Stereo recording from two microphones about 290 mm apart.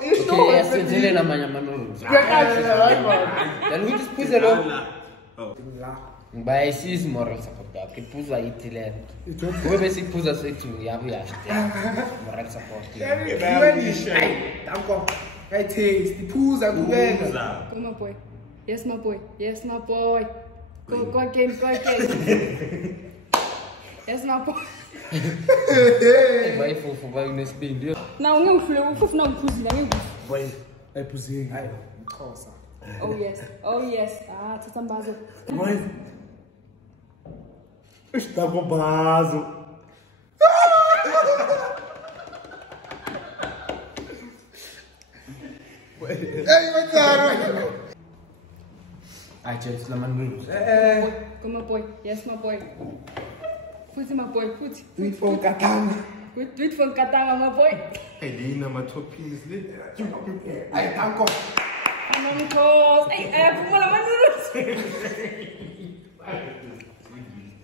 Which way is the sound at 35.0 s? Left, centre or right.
Centre.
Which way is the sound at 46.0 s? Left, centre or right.
Centre.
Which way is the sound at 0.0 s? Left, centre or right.
Centre.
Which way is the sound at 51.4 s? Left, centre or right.
Right.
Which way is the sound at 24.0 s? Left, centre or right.
Right.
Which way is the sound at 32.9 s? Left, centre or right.
Right.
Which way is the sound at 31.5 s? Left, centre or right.
Centre.